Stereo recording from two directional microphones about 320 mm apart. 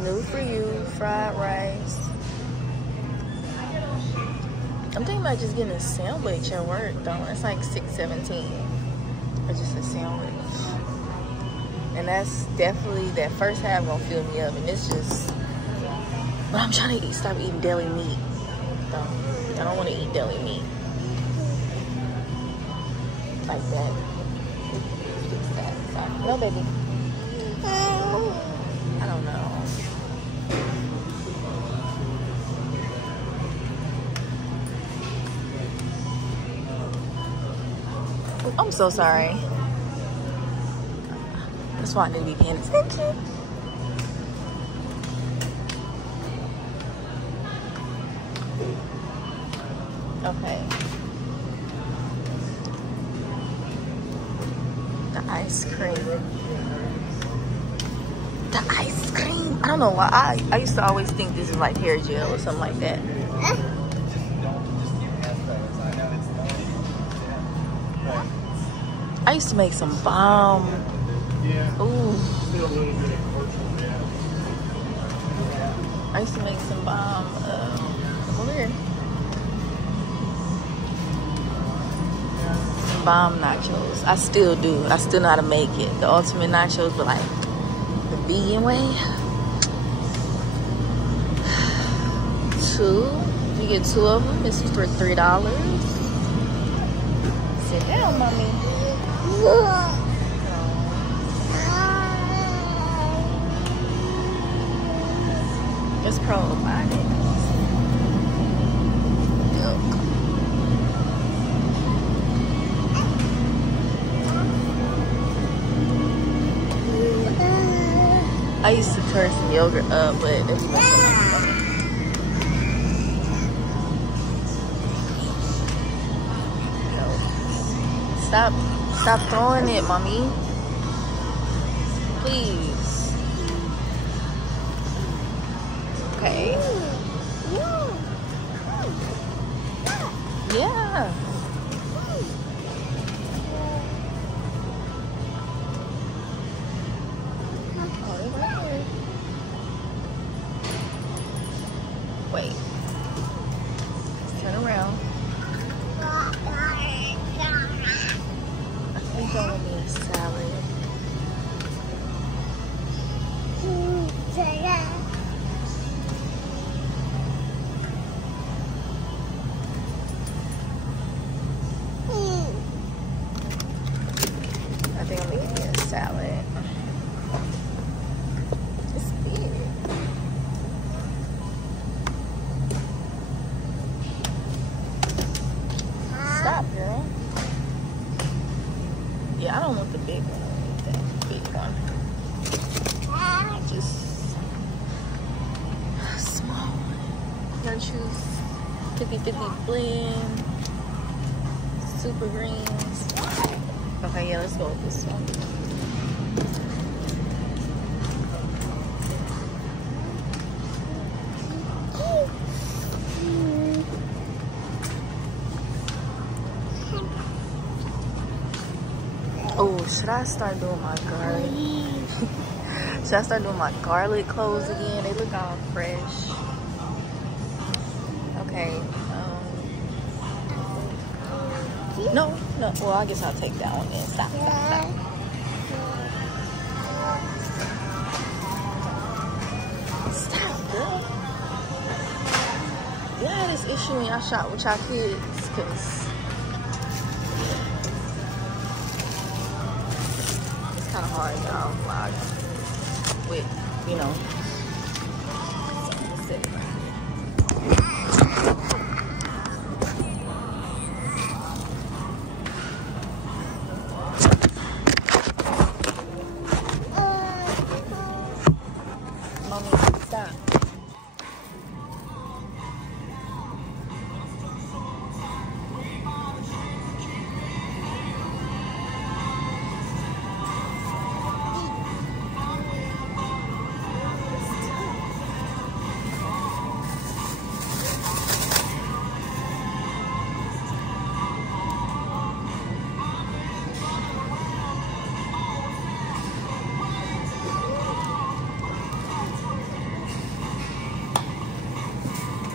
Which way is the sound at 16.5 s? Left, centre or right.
Centre.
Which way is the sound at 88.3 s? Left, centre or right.
Centre.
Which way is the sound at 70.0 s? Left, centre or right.
Centre.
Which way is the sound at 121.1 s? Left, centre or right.
Centre.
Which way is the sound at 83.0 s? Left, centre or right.
Centre.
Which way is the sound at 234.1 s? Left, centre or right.
Centre.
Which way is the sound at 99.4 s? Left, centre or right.
Centre.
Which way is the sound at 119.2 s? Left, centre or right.
Centre.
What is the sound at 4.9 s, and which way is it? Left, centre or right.
Speech, centre.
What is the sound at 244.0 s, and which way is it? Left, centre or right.
Speech, centre.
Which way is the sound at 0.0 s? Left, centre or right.
Centre.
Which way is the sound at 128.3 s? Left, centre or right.
Centre.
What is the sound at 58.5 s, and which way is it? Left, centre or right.
Speech, centre.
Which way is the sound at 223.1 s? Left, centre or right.
Centre.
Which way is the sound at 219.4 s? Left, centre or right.
Centre.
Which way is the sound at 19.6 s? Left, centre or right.
Centre.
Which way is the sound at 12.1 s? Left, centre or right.
Centre.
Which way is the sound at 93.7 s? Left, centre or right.
Centre.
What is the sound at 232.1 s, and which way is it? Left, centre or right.
Speech, right.